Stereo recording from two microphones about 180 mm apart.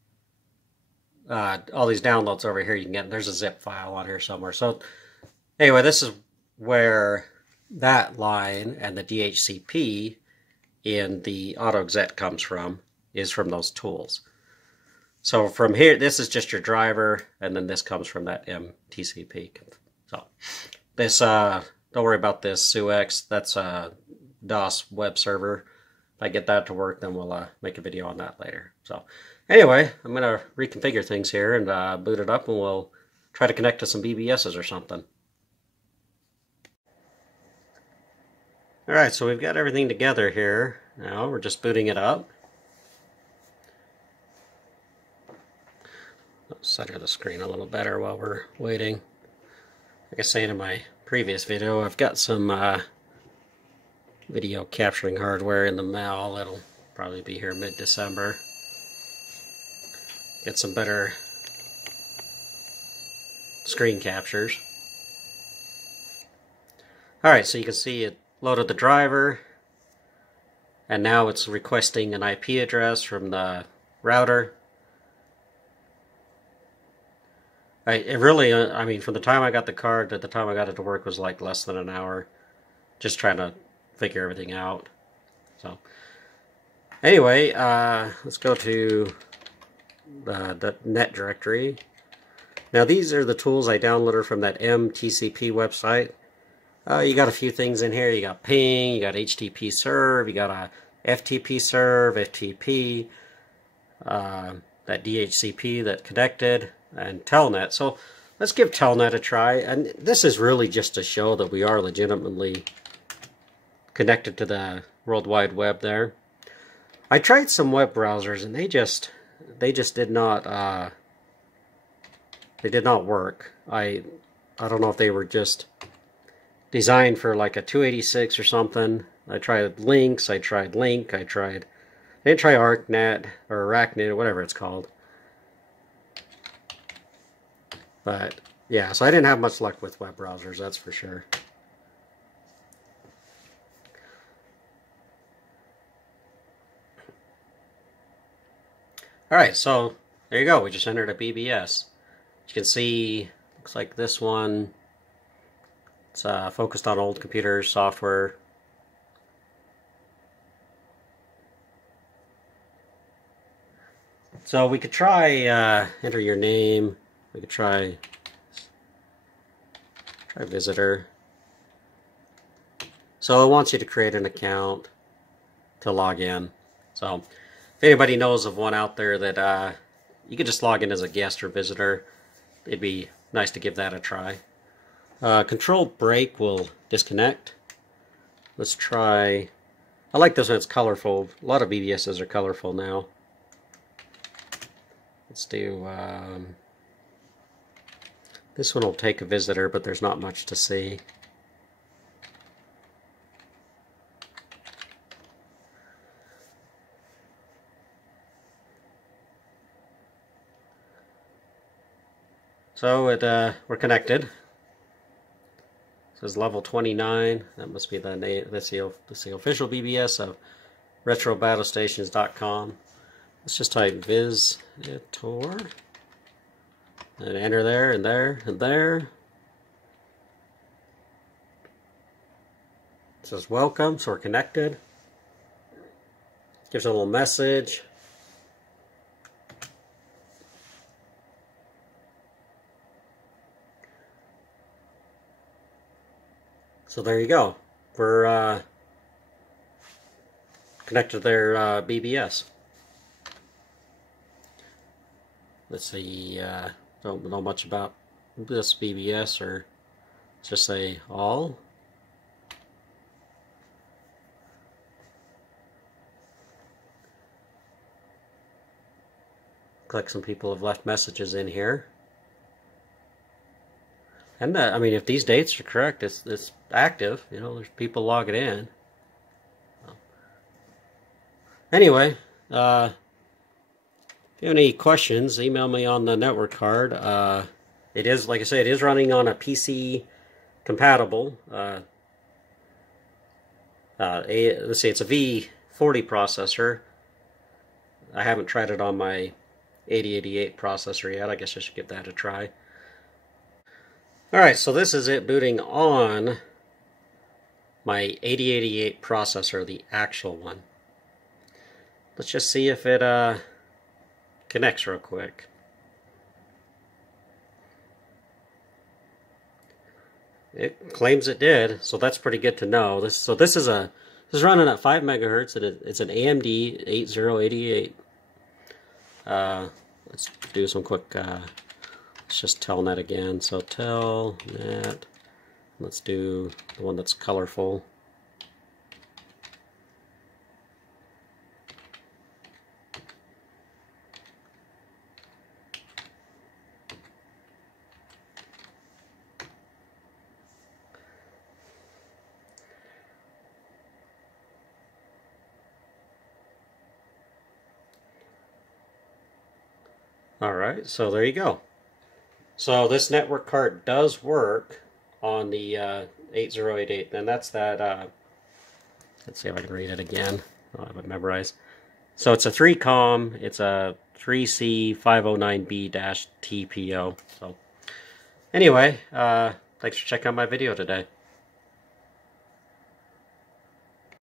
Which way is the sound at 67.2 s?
Centre (ahead or behind).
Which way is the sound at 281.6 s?
20° left (ahead or behind).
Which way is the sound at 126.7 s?
5° left (ahead or behind).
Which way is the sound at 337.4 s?
10° left (ahead or behind).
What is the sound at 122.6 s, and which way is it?
Speech, 15° left (ahead or behind).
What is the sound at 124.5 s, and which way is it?
Speech, 15° left (ahead or behind).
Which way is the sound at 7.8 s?
15° left (ahead or behind).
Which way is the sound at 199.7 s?
15° left (ahead or behind).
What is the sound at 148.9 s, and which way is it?
Speech, 5° left (ahead or behind).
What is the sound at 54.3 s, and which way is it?
Speech, centre (ahead or behind).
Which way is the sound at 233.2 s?
20° left (ahead or behind).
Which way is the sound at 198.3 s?
25° left (ahead or behind).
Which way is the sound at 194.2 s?
10° left (ahead or behind).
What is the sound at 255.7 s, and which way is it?
Speech, 25° left (ahead or behind).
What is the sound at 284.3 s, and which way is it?
Speech, 40° left (ahead or behind).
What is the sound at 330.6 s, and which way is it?
Speech, 25° left (ahead or behind).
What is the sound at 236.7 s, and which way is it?
Speech, 15° left (ahead or behind).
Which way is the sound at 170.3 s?
25° left (ahead or behind).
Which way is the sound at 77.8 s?
5° left (ahead or behind).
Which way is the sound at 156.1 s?
15° left (ahead or behind).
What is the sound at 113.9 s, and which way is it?
Speech, centre (ahead or behind).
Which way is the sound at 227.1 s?
25° left (ahead or behind).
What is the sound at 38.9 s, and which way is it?
Speech, centre (ahead or behind).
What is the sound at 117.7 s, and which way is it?
Speech, 5° left (ahead or behind).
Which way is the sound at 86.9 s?
10° left (ahead or behind).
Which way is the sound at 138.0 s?
20° left (ahead or behind).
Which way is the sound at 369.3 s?
10° left (ahead or behind).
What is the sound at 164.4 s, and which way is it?
Speech, 10° right (ahead or behind).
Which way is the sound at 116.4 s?
15° left (ahead or behind).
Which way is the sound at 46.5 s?
Centre (ahead or behind).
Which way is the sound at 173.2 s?
20° left (ahead or behind).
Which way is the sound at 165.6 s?
10° left (ahead or behind).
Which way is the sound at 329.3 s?
5° left (ahead or behind).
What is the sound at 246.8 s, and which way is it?
Speech, 10° left (ahead or behind).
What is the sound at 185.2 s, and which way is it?
Speech, 25° left (ahead or behind).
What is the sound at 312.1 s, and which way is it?
Speech, centre (ahead or behind).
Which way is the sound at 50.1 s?
5° left (ahead or behind).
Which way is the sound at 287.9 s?
15° left (ahead or behind).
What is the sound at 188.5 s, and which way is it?
Speech, 25° left (ahead or behind).